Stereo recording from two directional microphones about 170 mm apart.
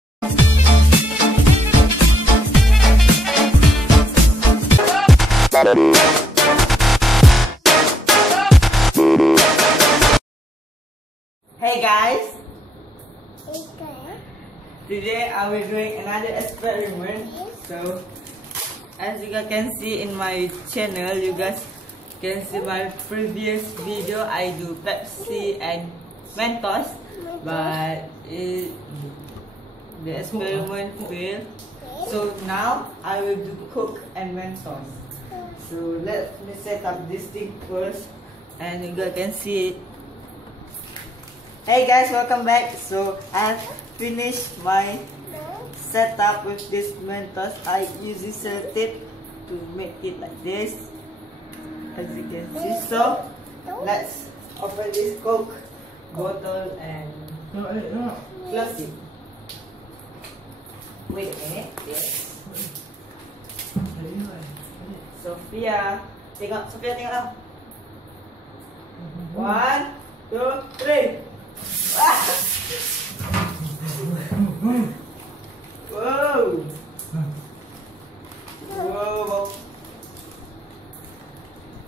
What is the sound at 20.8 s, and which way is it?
A woman's voice, 5° right (ahead or behind).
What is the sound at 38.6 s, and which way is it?
A woman's voice, 5° right (ahead or behind).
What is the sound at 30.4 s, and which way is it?
A woman's voice, centre (ahead or behind).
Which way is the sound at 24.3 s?
Centre (ahead or behind).